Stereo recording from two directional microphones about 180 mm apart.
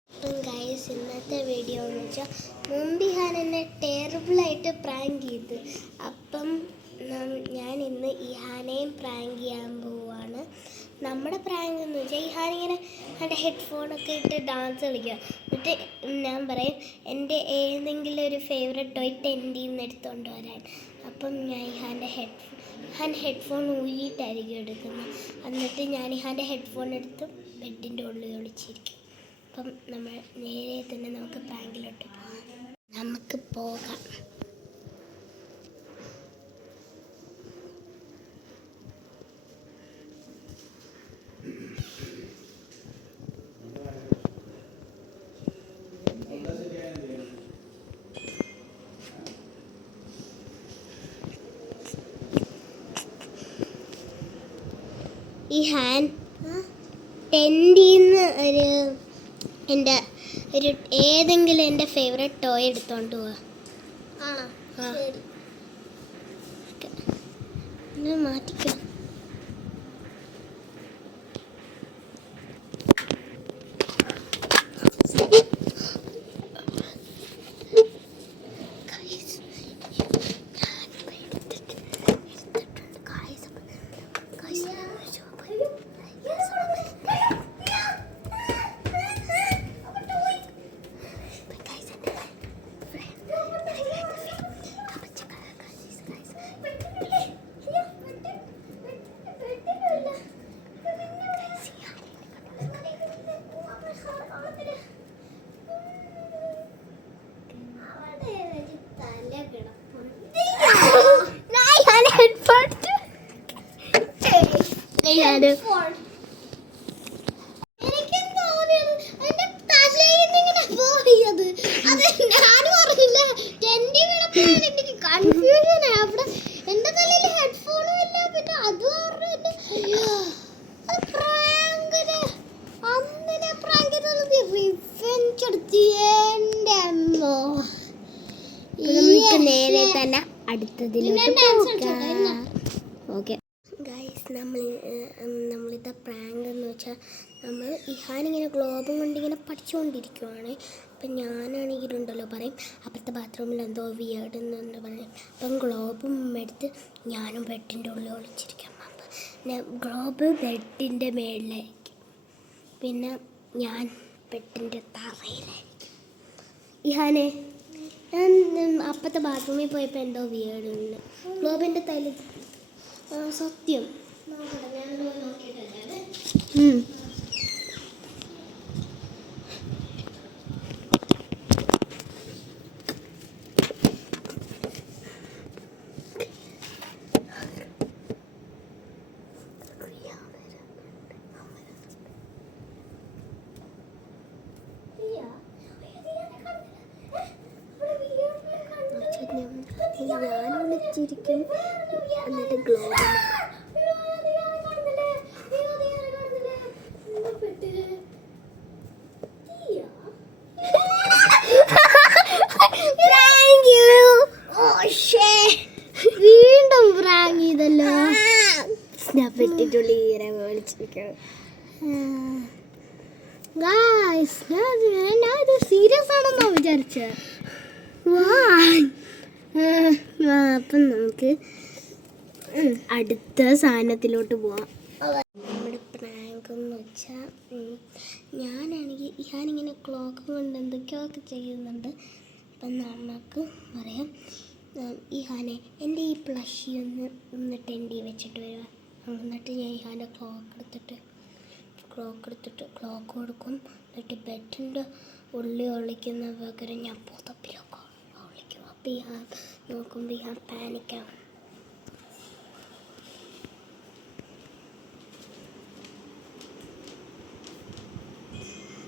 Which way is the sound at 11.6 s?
35° right (ahead or behind).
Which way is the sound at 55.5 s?
Centre (ahead or behind).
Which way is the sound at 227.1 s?
Centre (ahead or behind).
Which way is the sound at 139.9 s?
5° left (ahead or behind).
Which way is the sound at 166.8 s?
10° right (ahead or behind).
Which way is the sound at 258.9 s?
5° right (ahead or behind).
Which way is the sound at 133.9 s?
25° right (ahead or behind).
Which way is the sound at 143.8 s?
10° right (ahead or behind).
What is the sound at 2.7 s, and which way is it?
Child singing, centre (ahead or behind).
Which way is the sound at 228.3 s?
15° right (ahead or behind).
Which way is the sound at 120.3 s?
35° right (ahead or behind).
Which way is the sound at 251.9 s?
5° right (ahead or behind).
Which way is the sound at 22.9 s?
Centre (ahead or behind).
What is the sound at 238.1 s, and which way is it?
A woman's voice, 10° right (ahead or behind).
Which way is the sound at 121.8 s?
45° right (ahead or behind).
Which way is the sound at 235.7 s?
10° right (ahead or behind).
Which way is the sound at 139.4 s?
5° left (ahead or behind).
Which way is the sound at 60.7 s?
Centre (ahead or behind).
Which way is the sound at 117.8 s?
65° right (ahead or behind).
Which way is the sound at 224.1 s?
25° right (ahead or behind).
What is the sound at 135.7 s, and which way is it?
Child singing, 5° right (ahead or behind).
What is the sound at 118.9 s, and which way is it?
Child singing, 60° right (ahead or behind).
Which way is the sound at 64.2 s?
20° left (ahead or behind).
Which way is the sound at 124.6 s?
20° right (ahead or behind).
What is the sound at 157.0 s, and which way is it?
Speech, 5° left (ahead or behind).